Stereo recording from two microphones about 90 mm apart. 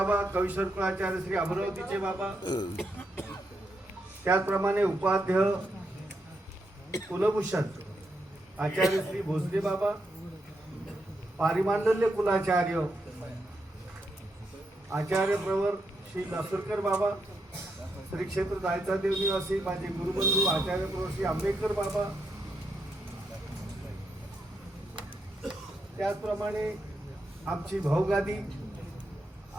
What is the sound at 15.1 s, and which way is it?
A man's voice, 15° right (ahead or behind).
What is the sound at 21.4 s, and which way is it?
Speech, 20° right (ahead or behind).